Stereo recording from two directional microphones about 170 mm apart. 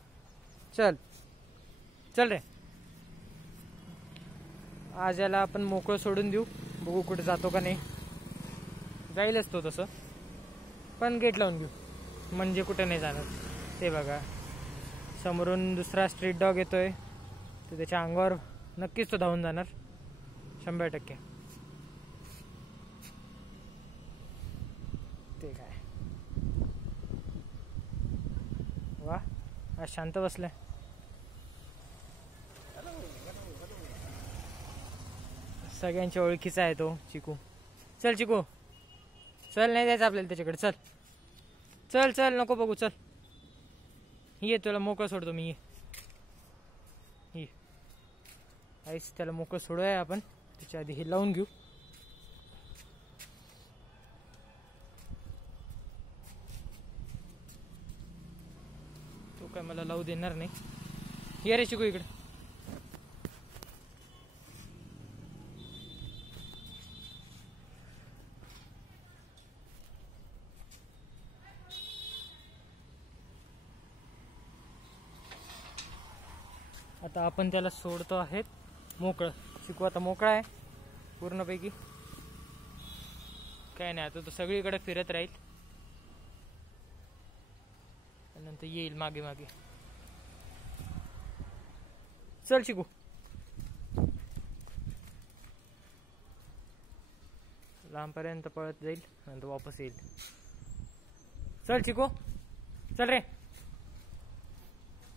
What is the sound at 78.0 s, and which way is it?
Speech, 25° left (ahead or behind).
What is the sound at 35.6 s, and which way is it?
Speech, centre (ahead or behind).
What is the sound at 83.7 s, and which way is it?
Speech, 5° left (ahead or behind).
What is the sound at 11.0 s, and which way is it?
Speech, 10° left (ahead or behind).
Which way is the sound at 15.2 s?
10° left (ahead or behind).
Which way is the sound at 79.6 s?
10° left (ahead or behind).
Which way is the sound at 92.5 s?
10° left (ahead or behind).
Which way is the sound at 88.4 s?
10° left (ahead or behind).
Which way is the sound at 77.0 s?
55° left (ahead or behind).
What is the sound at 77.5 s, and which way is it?
Speech, 40° left (ahead or behind).